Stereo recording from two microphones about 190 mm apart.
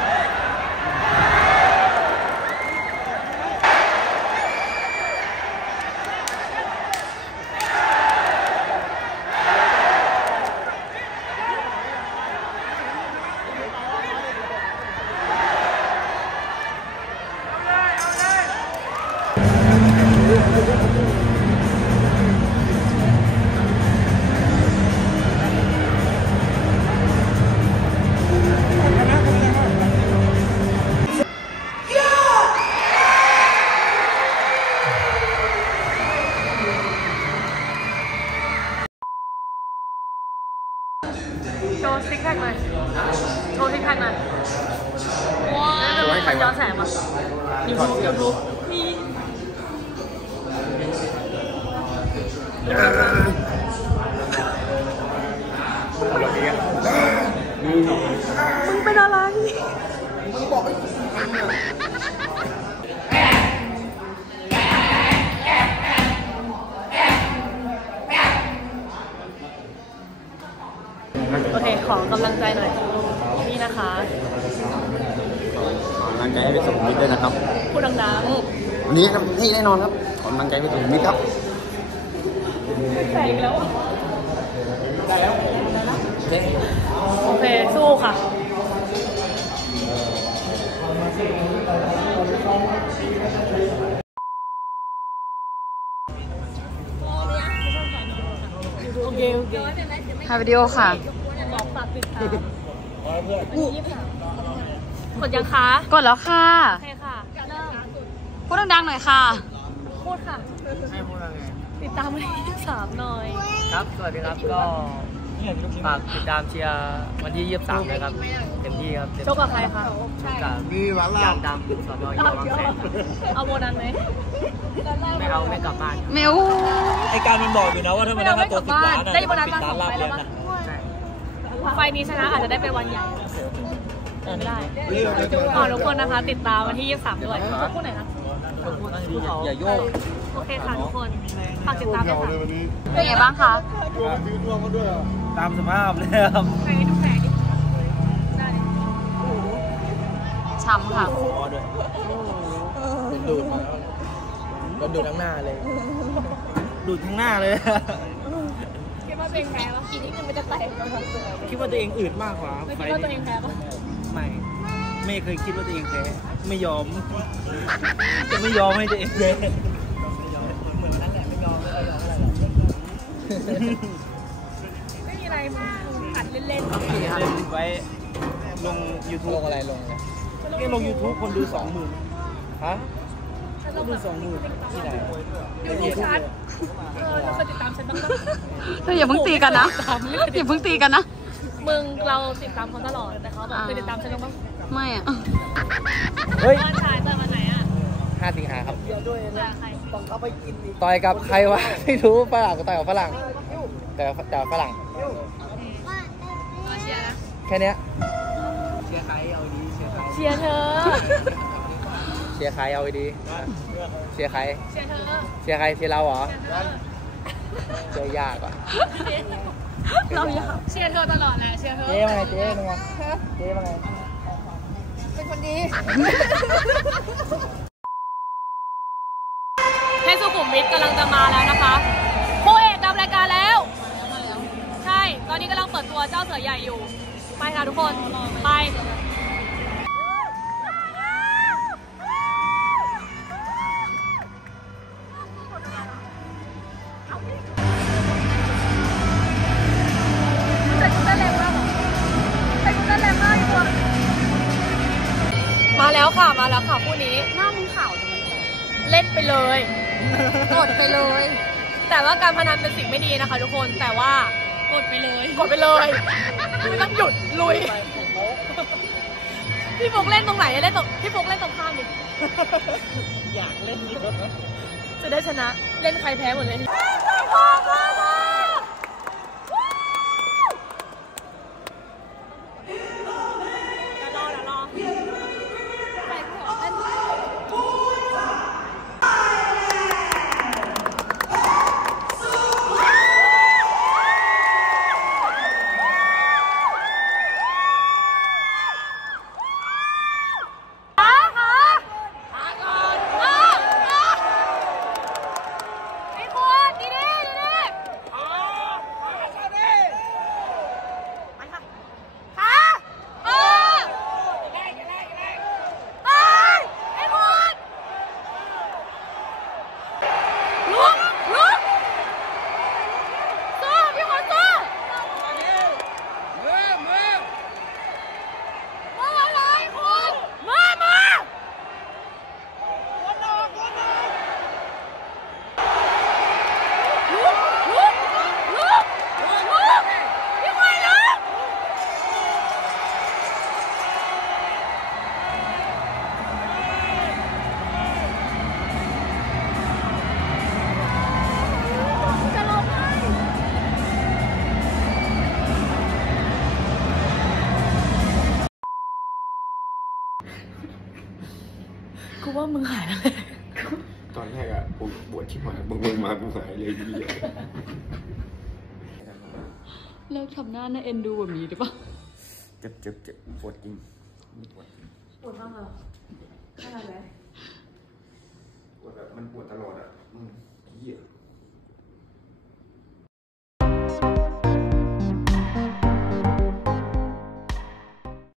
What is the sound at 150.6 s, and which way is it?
Speech, centre (ahead or behind).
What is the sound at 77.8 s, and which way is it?
Speech, 5° right (ahead or behind).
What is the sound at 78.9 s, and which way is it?
A man's voice, 25° left (ahead or behind).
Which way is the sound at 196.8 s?
45° right (ahead or behind).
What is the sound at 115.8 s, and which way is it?
Speech, 10° left (ahead or behind).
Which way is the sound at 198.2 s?
5° left (ahead or behind).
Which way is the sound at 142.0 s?
50° left (ahead or behind).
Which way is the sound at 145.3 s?
5° left (ahead or behind).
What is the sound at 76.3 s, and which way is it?
A man's voice, 25° left (ahead or behind).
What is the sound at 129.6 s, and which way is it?
Speech, 35° left (ahead or behind).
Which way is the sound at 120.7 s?
50° left (ahead or behind).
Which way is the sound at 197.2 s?
45° right (ahead or behind).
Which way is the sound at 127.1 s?
40° left (ahead or behind).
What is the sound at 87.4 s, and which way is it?
Speech, 10° right (ahead or behind).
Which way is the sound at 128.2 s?
Centre (ahead or behind).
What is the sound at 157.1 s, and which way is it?
Speech, centre (ahead or behind).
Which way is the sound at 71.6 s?
10° left (ahead or behind).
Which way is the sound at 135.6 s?
Centre (ahead or behind).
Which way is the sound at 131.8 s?
Centre (ahead or behind).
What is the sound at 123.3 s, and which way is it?
Speech, 5° left (ahead or behind).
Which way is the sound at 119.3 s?
10° right (ahead or behind).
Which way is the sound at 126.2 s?
Centre (ahead or behind).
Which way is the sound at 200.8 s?
5° left (ahead or behind).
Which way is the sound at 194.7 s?
Centre (ahead or behind).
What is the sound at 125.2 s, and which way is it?
Speech, 15° left (ahead or behind).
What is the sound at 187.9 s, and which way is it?
Speech, 5° left (ahead or behind).